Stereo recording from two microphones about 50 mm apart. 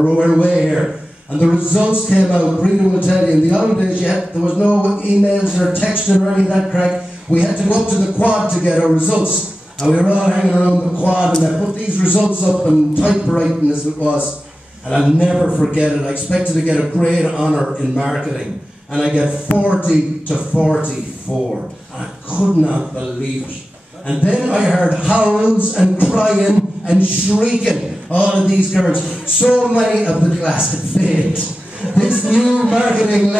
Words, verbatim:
We're away here, and the results came out. Breda will tell you, in the old days you had, there was no emails or texting or any of that crack. We had to go up to the quad to get our results, and we were all hanging around the quad, and they put these results up in typewriting as it was, and I'll never forget it. I expected to get a grade honour in marketing, and I get forty to forty-four, and I could not believe it. And then I heard howls and crying and shrieking, all of these girls. So many of the class had failed. This new marketing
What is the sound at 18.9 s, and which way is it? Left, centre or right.
A man's voice, centre.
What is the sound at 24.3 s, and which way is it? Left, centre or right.
A man's voice, centre.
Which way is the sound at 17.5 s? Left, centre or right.
Centre.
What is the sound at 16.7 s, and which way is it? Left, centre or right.
A man's voice, centre.